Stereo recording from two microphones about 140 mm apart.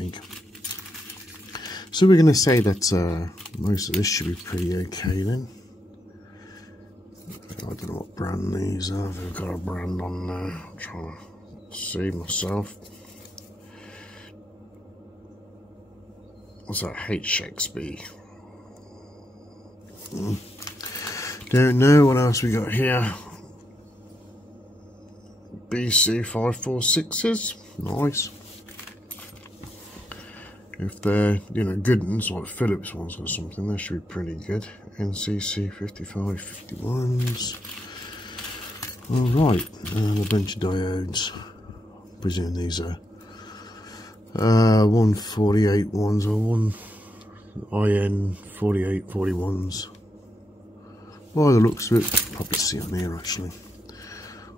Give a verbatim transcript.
So we're going to say that uh, most of this should be pretty okay then. I don't know what brand these are. They've got a brand on there. I'm trying to see myself. What's that? H X B. Mm. Don't know what else we got here. B C five forty-sixes. Nice. If they're, you know, good ones like Philips ones or something, they should be pretty good. N C C fifty-five fifty-ones. Alright, and a bunch of diodes. I presume these are uh, one forty-eight ones or one I N forty-eight forty-ones. By the looks of it, probably see on here actually.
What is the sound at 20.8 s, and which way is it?
Speech, 25° left (ahead or behind).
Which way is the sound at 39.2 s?
40° left (ahead or behind).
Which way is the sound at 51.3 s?
20° left (ahead or behind).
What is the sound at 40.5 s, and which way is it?
Speech, 30° left (ahead or behind).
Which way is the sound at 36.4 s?
15° left (ahead or behind).